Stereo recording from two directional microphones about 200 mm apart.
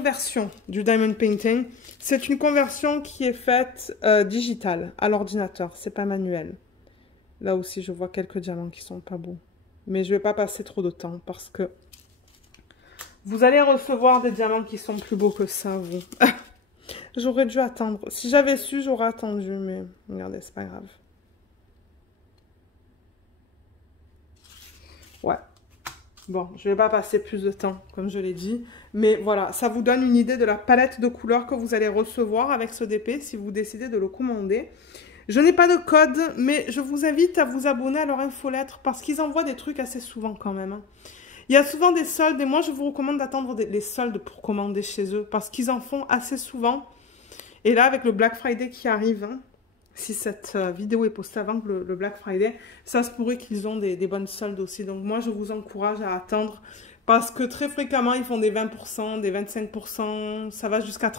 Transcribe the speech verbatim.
Version du diamond painting, c'est une conversion qui est faite euh, digitale à l'ordinateur, c'est pas manuel. Là aussi je vois quelques diamants qui sont pas beaux, mais je vais pas passer trop de temps parce que vous allez recevoir des diamants qui sont plus beaux que ça, vous. J'aurais dû attendre, si j'avais su j'aurais attendu, mais regardez, c'est pas grave. Ouais. Bon, je ne vais pas passer plus de temps, comme je l'ai dit. Mais voilà, ça vous donne une idée de la palette de couleurs que vous allez recevoir avec ce D P si vous décidez de le commander. Je n'ai pas de code, mais je vous invite à vous abonner à leur infolettre parce qu'ils envoient des trucs assez souvent quand même. Hein. Il y a souvent des soldes et moi, je vous recommande d'attendre les soldes pour commander chez eux parce qu'ils en font assez souvent. Et là, avec le Black Friday qui arrive... Hein, si cette vidéo est postée avant le, le Black Friday, ça se pourrait qu'ils ont des, des bonnes soldes aussi. Donc moi, je vous encourage à attendre parce que très fréquemment, ils font des vingt pour cent, des vingt-cinq pour cent, ça va jusqu'à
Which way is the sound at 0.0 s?
55° left (ahead or behind).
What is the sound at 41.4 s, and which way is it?
A woman's voice, 40° left (ahead or behind).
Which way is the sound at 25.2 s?
50° left (ahead or behind).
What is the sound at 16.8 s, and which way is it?
Speech, 30° left (ahead or behind).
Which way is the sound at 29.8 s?
45° left (ahead or behind).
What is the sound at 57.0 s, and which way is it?
A woman's voice, 35° left (ahead or behind).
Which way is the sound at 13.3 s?
50° left (ahead or behind).